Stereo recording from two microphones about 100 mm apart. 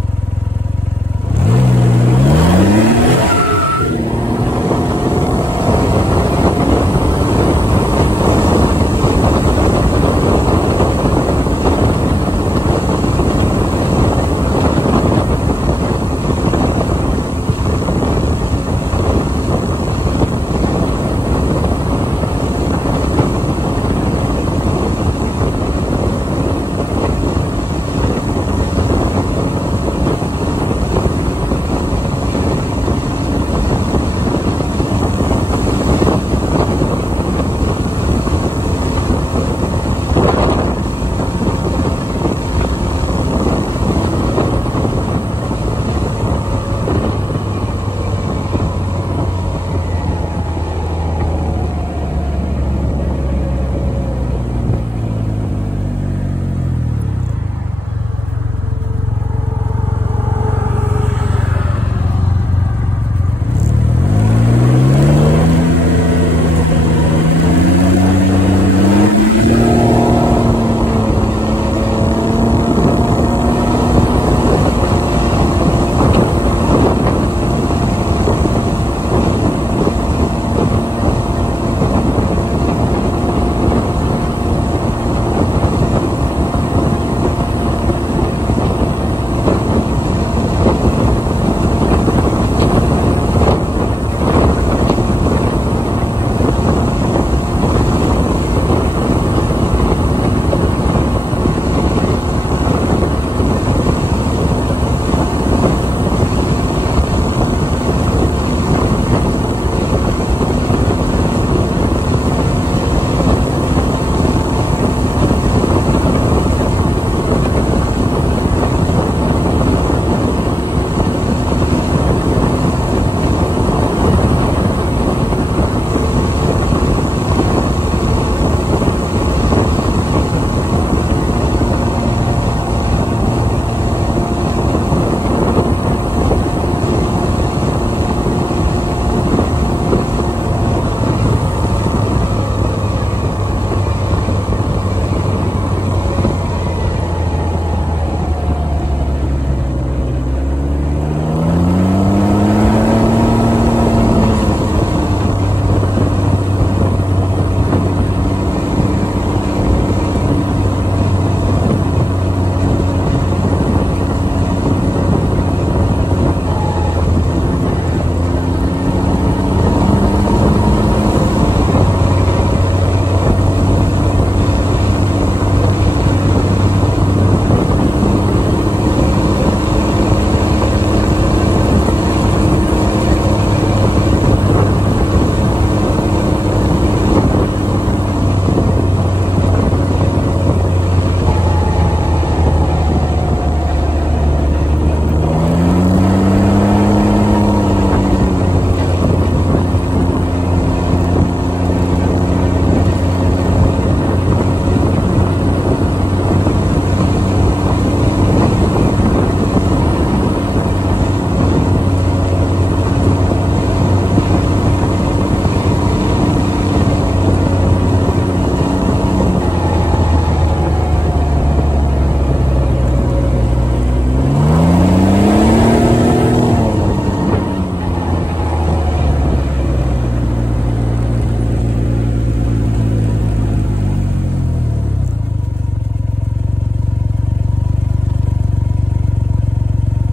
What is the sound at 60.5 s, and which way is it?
Vehicle, 15° right (ahead or behind).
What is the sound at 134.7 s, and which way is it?
Vehicle, 60° left (ahead or behind).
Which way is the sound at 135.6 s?
25° left (ahead or behind).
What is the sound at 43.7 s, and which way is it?
Boat, 60° left (ahead or behind).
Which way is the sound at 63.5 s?
20° left (ahead or behind).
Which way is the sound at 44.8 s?
60° left (ahead or behind).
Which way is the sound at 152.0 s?
20° left (ahead or behind).